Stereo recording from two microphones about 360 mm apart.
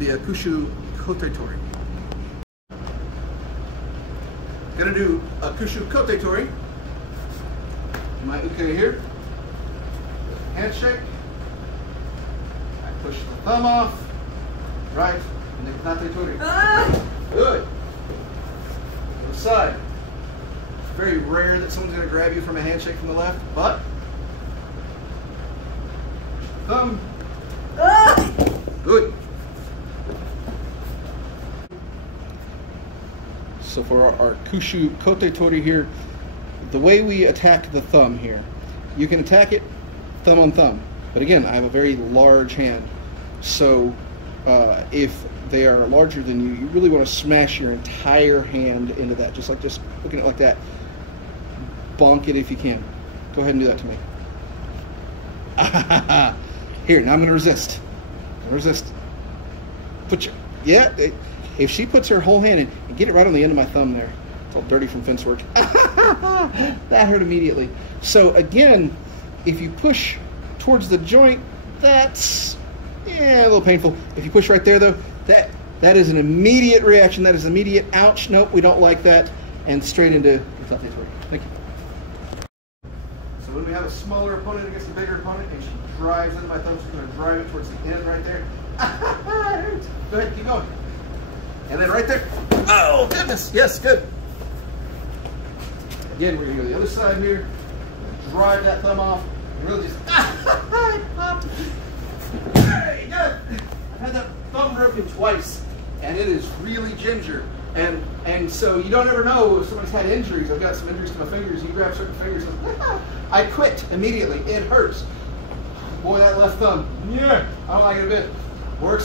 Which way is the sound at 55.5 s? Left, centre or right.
Centre.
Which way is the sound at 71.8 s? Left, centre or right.
Right.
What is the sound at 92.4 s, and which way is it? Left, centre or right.
Speech, centre.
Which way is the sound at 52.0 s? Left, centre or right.
Right.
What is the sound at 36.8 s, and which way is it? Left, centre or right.
Speech, right.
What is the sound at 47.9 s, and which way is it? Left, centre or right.
Speech, centre.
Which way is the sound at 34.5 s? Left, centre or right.
Right.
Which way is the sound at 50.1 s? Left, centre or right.
Centre.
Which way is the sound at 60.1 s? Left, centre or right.
Centre.